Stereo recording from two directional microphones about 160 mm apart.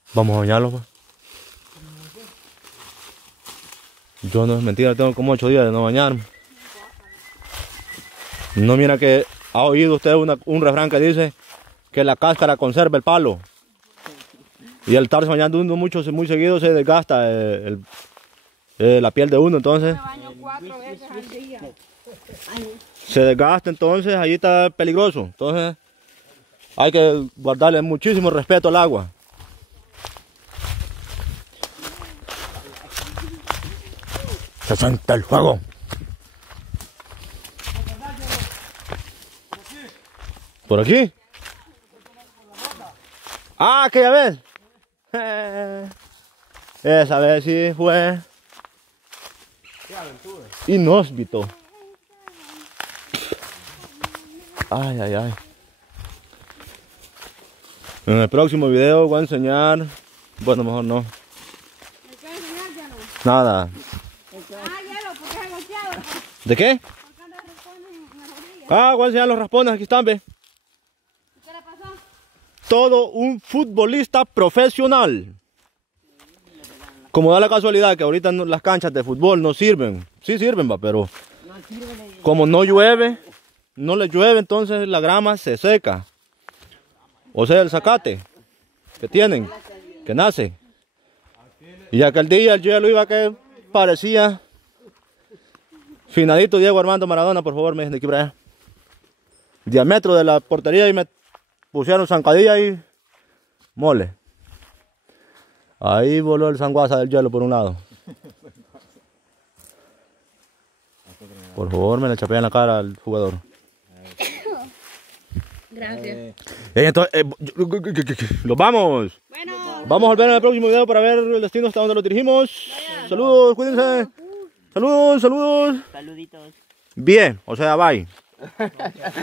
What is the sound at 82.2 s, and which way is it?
Speech, 40° right (ahead or behind).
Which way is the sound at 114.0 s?
75° right (ahead or behind).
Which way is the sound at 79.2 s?
40° right (ahead or behind).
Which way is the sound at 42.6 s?
10° left (ahead or behind).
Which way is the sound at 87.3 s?
40° right (ahead or behind).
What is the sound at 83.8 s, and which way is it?
Speech, 35° right (ahead or behind).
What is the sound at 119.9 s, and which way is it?
A man's voice, 35° right (ahead or behind).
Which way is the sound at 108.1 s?
25° right (ahead or behind).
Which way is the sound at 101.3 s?
15° right (ahead or behind).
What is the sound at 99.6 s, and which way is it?
A man's voice, 20° right (ahead or behind).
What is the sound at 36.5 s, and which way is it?
Horse, 10° right (ahead or behind).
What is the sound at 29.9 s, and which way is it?
Walk, 5° right (ahead or behind).